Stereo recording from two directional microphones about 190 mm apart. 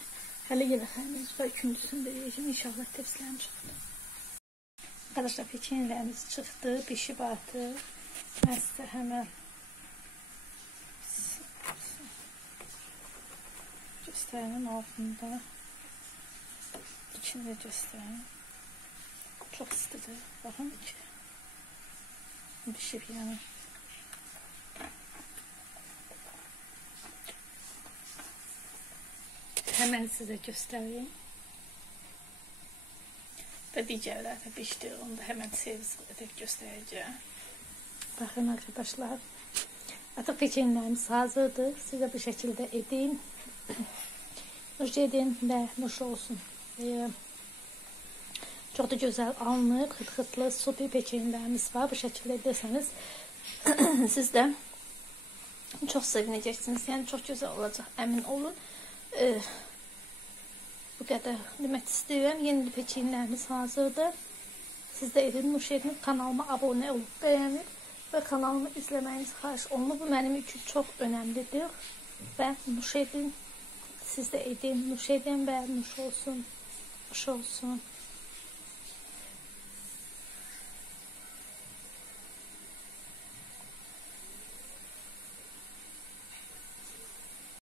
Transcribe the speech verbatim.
Hələ yenə xəmirimiz var, ikincisini də yiyəcəm. İnşallah testlərim çıxdı. Arkadaşlar, peçenyelərimiz çıxdı, pişib artıq. Mən sizə həmən göstərinin altında içində göstərim. Çox istidir. Baxın ki, pişib yəni. Həmən sizə göstəreyim. Və digərlər də pişdi. Onu da həmən servis edib göstərəcəm. Baxın arkadaşlar. Artıq peçenyelərimiz hazırdır. Sizə bu şəkildə edin. Nuş edin və nuş olsun. Ee, çox da gözəl alınır. Xıt-xıtlı, super peçenyelərimiz var. Bu şəkildə edirsəniz siz də çox sevinəcəksiniz. Yəni çox gözəl olacaq, əmin olun. Ee, bu qədər demək istəyirəm. Yeni peçenyelərimiz hazırdır. Siz də edin, nuş edin. Kanalıma abunə olub, bəyənib və kanalımı izləməyiniz xahiş olunur. Bu mənim üçün çox önəmlidir. Və nuş edin. Siz də edin, nuş edin və nuş olsun. Nuş olsun.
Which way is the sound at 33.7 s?
Centre (ahead or behind).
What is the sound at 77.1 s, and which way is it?
Speech, 5° left (ahead or behind).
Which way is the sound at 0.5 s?
15° left (ahead or behind).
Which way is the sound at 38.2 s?
5° left (ahead or behind).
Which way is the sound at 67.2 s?
15° left (ahead or behind).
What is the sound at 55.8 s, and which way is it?
Speech, centre (ahead or behind).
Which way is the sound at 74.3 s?
5° left (ahead or behind).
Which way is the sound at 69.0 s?
15° left (ahead or behind).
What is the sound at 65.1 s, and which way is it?
Speech, 5° left (ahead or behind).